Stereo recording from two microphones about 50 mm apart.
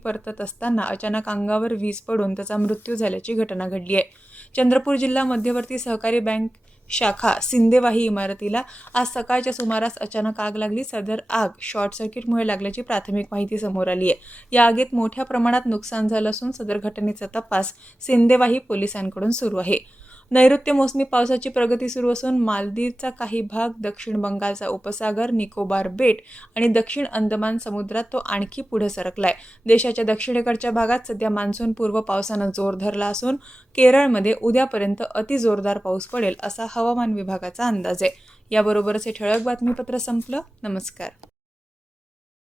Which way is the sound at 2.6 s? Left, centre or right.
Left.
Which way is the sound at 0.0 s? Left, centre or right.
Left.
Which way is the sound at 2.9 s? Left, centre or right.
Left.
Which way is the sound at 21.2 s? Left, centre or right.
Left.